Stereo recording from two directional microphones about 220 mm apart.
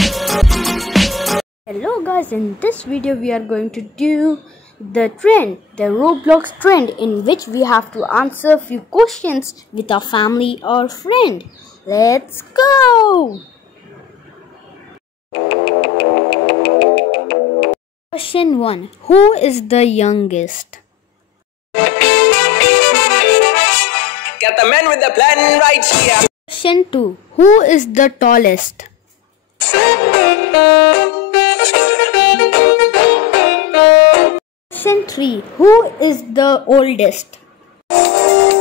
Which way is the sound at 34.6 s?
10° left (ahead or behind).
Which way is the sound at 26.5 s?
25° left (ahead or behind).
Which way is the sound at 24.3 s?
55° left (ahead or behind).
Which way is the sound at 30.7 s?
55° left (ahead or behind).